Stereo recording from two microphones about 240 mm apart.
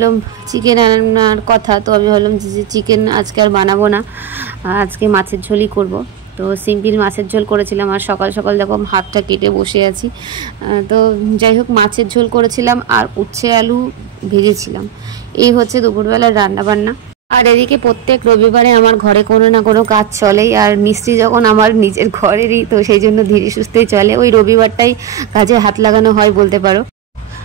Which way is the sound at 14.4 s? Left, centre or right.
Centre.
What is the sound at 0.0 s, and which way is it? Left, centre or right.
Speech, centre.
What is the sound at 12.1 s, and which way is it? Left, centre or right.
Speech, centre.